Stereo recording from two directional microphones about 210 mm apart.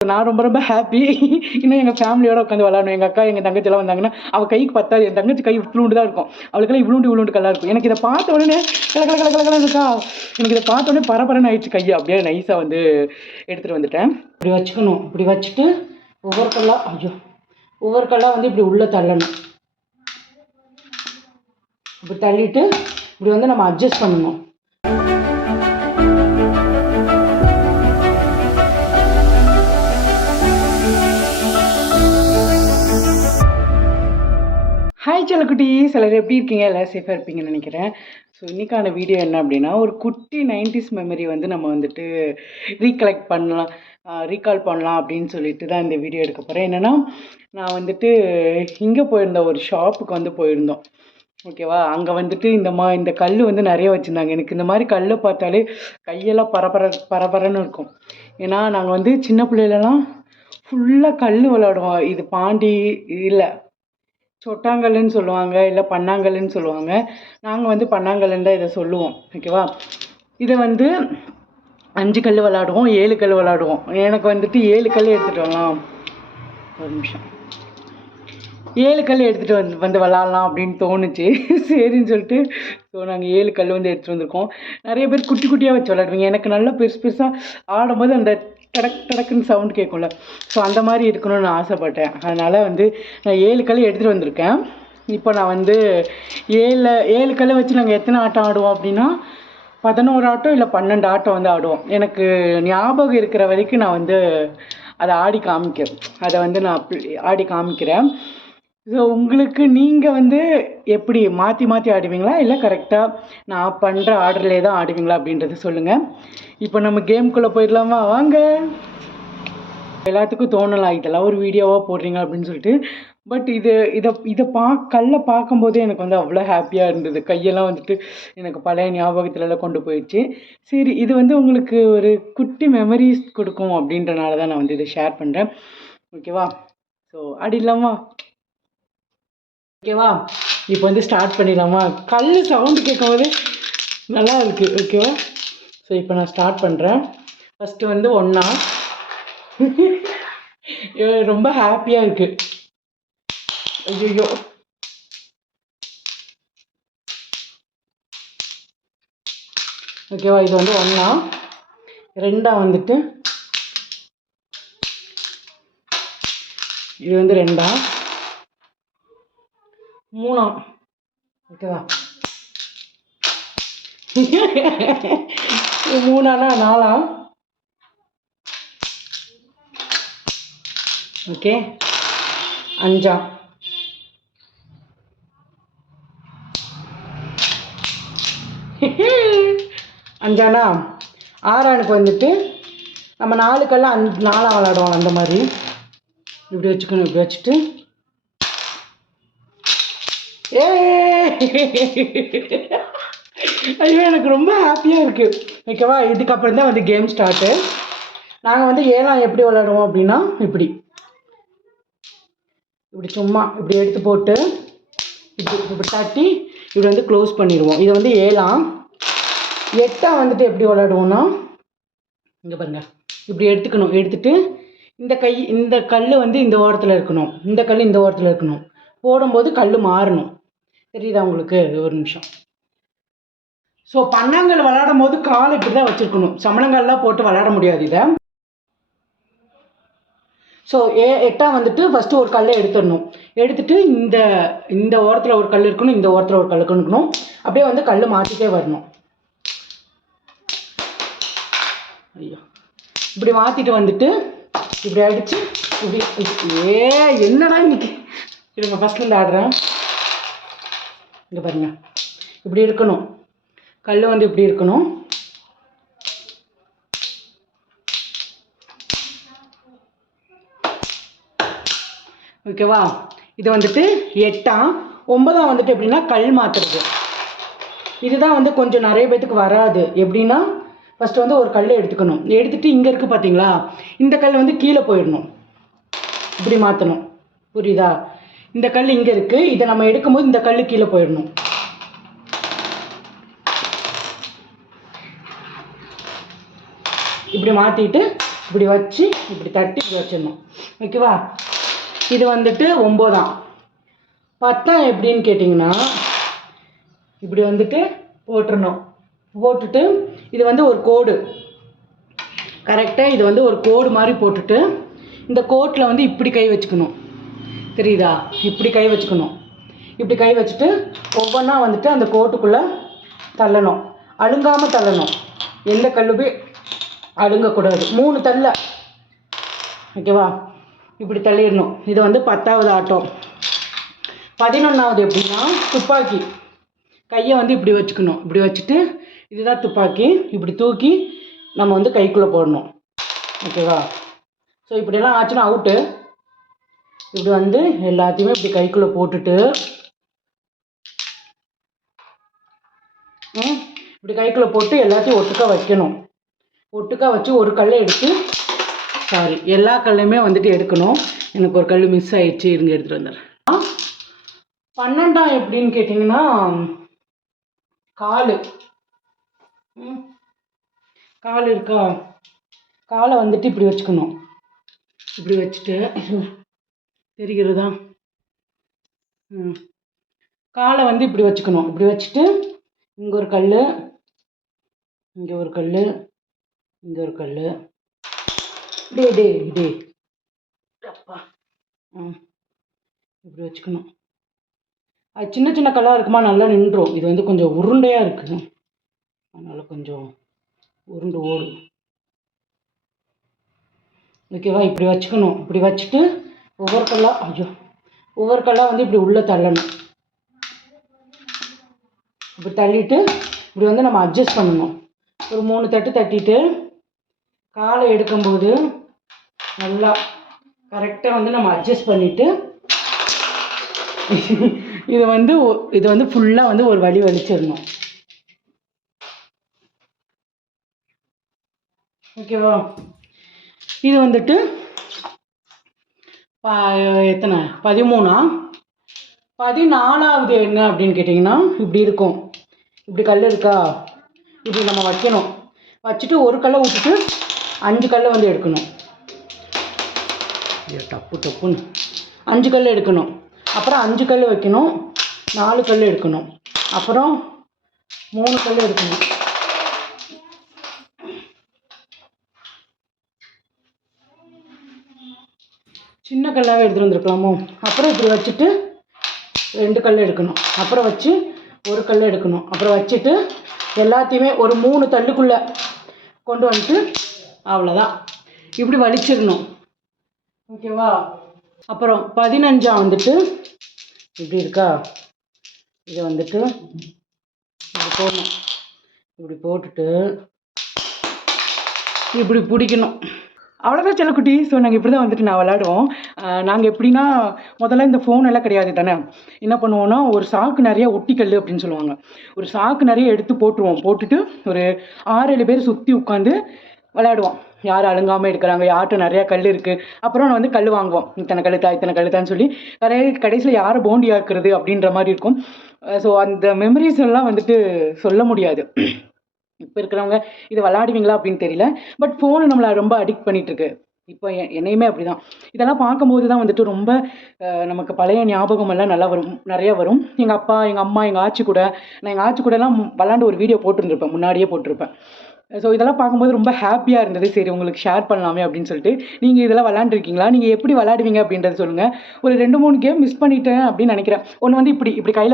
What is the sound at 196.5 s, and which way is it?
Speech, 25° right (ahead or behind).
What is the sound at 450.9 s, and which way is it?
Speech, 50° right (ahead or behind).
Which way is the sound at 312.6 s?
40° right (ahead or behind).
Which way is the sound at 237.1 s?
40° right (ahead or behind).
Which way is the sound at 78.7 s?
Centre (ahead or behind).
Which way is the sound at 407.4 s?
40° right (ahead or behind).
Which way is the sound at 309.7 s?
25° right (ahead or behind).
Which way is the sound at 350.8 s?
10° left (ahead or behind).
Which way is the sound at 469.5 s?
20° right (ahead or behind).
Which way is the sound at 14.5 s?
30° right (ahead or behind).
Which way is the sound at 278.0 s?
30° right (ahead or behind).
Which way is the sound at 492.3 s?
40° right (ahead or behind).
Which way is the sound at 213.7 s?
15° right (ahead or behind).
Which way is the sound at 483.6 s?
5° right (ahead or behind).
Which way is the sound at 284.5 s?
35° right (ahead or behind).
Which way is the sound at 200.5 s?
25° right (ahead or behind).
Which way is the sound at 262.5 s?
20° right (ahead or behind).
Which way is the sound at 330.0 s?
25° right (ahead or behind).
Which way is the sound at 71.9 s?
Centre (ahead or behind).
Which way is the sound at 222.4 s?
20° right (ahead or behind).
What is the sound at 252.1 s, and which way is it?
Speech, 35° right (ahead or behind).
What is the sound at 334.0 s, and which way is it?
Computer keyboard, 30° right (ahead or behind).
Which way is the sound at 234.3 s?
35° right (ahead or behind).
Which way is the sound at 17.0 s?
40° right (ahead or behind).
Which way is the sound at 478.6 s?
40° right (ahead or behind).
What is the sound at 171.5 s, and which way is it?
Speech, 15° right (ahead or behind).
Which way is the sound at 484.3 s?
15° right (ahead or behind).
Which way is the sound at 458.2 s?
20° right (ahead or behind).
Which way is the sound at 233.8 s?
35° right (ahead or behind).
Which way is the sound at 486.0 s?
15° right (ahead or behind).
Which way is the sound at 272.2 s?
40° right (ahead or behind).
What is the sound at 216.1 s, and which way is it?
A woman's voice, 30° right (ahead or behind).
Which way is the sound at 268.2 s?
10° right (ahead or behind).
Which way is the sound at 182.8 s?
25° right (ahead or behind).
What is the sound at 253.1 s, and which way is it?
Speech, 20° right (ahead or behind).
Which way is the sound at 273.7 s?
40° right (ahead or behind).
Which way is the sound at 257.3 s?
55° right (ahead or behind).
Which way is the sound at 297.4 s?
30° right (ahead or behind).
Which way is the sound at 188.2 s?
15° right (ahead or behind).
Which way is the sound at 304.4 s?
25° right (ahead or behind).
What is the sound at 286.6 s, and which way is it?
Speech, 25° right (ahead or behind).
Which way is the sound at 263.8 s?
40° right (ahead or behind).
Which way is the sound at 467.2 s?
15° right (ahead or behind).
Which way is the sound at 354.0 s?
25° right (ahead or behind).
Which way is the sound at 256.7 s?
30° right (ahead or behind).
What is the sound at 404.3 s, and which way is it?
Speech, 30° right (ahead or behind).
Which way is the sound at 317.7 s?
40° right (ahead or behind).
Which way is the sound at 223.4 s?
30° right (ahead or behind).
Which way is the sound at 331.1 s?
40° right (ahead or behind).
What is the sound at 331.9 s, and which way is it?
Speech, 35° right (ahead or behind).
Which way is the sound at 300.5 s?
35° right (ahead or behind).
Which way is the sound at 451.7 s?
10° right (ahead or behind).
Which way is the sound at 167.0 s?
30° right (ahead or behind).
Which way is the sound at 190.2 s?
30° right (ahead or behind).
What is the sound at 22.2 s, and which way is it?
Speech, 25° right (ahead or behind).